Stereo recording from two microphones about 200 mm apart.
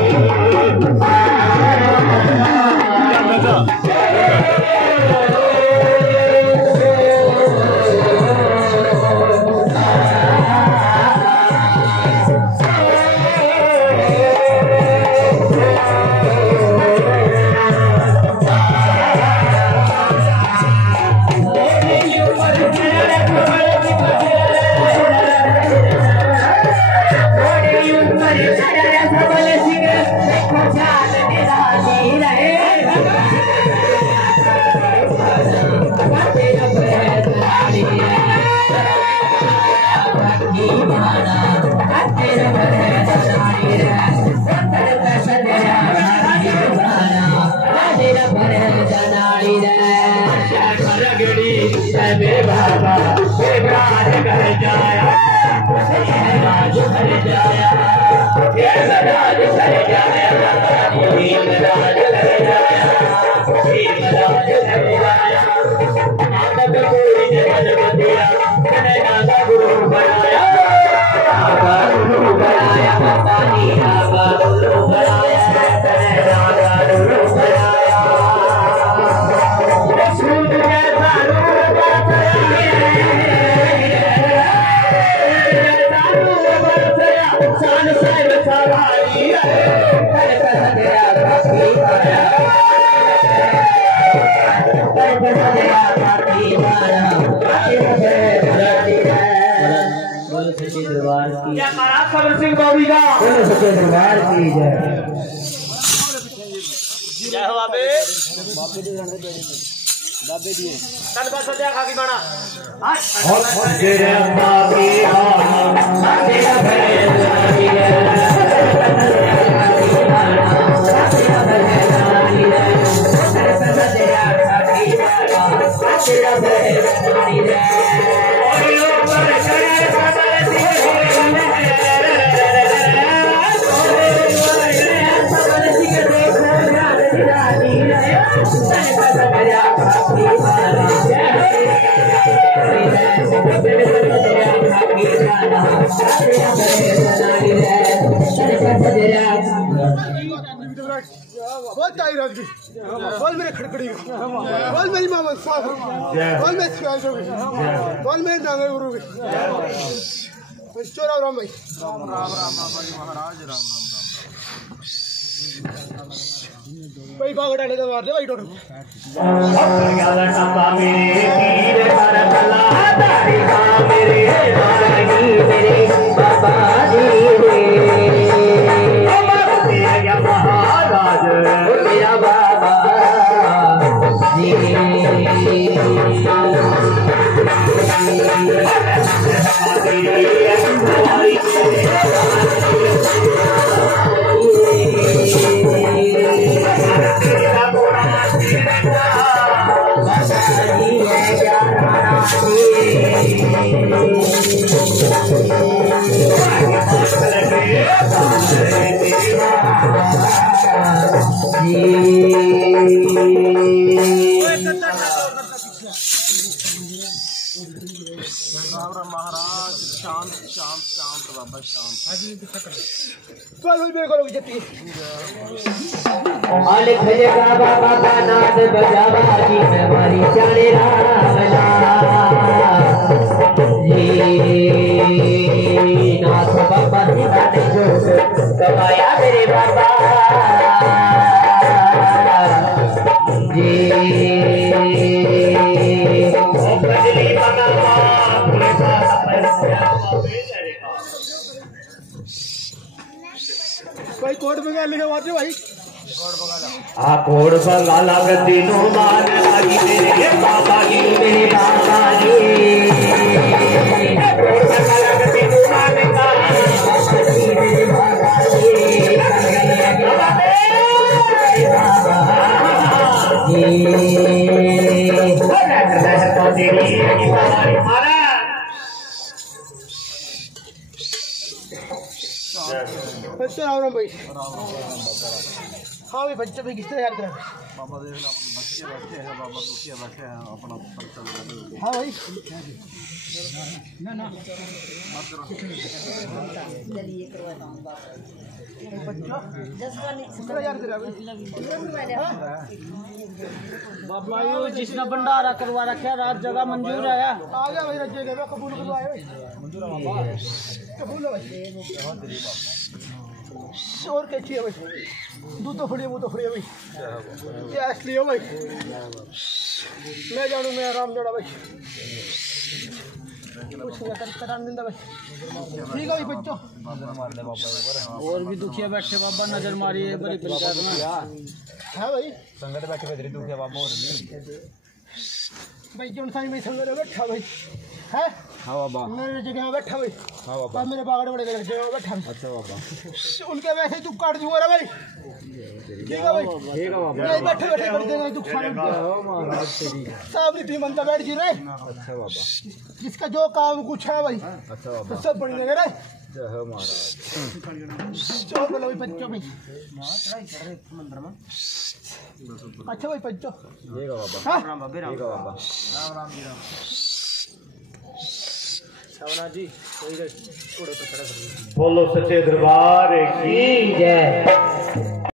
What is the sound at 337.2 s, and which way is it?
Speech, 35° left (ahead or behind).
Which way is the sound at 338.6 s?
15° left (ahead or behind).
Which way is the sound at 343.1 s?
35° left (ahead or behind).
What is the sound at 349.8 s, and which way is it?
Speech, 30° left (ahead or behind).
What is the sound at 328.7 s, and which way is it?
Speech, 50° right (ahead or behind).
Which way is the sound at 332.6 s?
10° left (ahead or behind).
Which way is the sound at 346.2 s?
40° right (ahead or behind).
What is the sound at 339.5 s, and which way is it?
A man's voice, 30° left (ahead or behind).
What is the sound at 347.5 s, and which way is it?
Speech, 35° left (ahead or behind).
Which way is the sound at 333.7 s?
30° left (ahead or behind).